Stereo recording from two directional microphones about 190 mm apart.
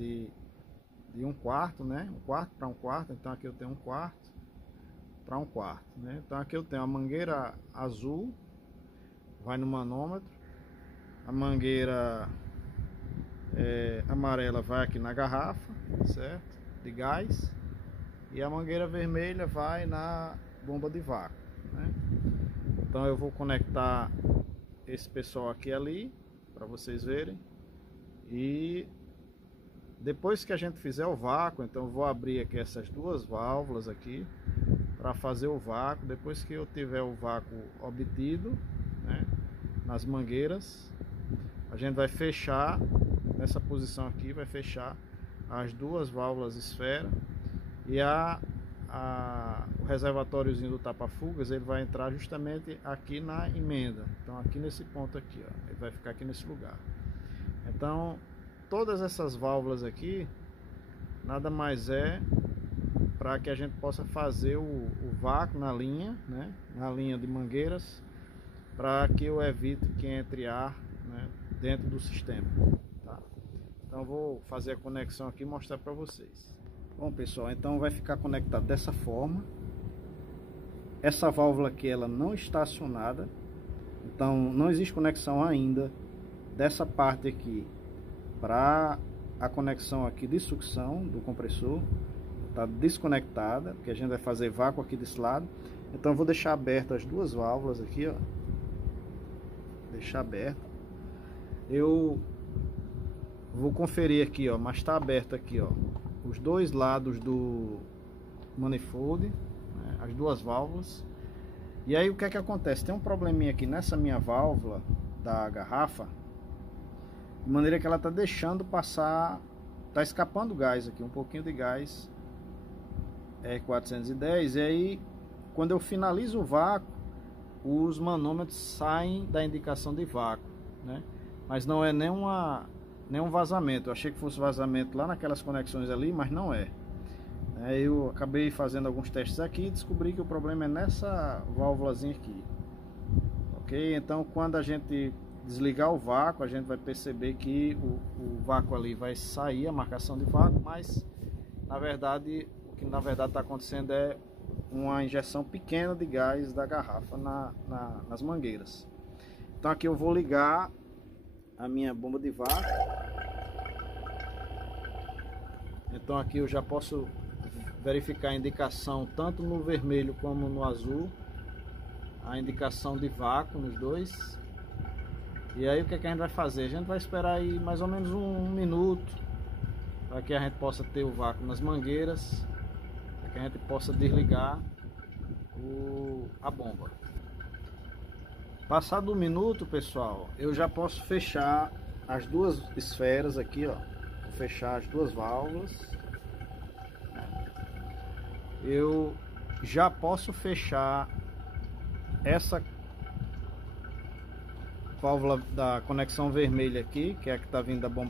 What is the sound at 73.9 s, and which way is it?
Speech, centre (ahead or behind).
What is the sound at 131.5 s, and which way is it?
A man's voice, 5° left (ahead or behind).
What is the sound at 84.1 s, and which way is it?
Speech, 10° right (ahead or behind).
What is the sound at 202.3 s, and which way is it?
Speech, 10° right (ahead or behind).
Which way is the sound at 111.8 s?
Centre (ahead or behind).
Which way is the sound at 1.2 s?
Centre (ahead or behind).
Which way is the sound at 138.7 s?
Centre (ahead or behind).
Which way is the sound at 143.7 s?
Centre (ahead or behind).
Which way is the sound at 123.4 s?
Centre (ahead or behind).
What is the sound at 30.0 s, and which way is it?
Speech, centre (ahead or behind).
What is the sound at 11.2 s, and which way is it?
Speech, centre (ahead or behind).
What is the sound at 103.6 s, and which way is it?
Speech, 5° right (ahead or behind).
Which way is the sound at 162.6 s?
15° left (ahead or behind).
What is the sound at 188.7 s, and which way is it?
Speech, centre (ahead or behind).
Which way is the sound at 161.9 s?
Centre (ahead or behind).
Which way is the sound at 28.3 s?
5° right (ahead or behind).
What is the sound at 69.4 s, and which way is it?
Speech, 5° right (ahead or behind).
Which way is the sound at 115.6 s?
Centre (ahead or behind).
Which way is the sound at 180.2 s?
Centre (ahead or behind).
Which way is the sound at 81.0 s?
10° right (ahead or behind).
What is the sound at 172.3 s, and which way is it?
Speech, centre (ahead or behind).